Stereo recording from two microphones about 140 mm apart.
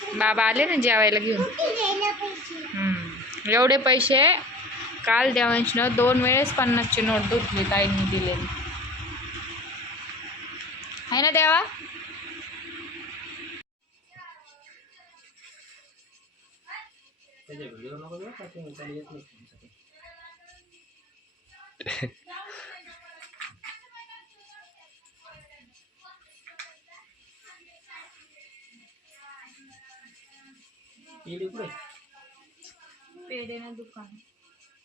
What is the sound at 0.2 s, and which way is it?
Speech, 10° right (ahead or behind).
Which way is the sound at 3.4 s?
20° right (ahead or behind).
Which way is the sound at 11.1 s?
25° left (ahead or behind).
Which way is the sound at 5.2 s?
5° left (ahead or behind).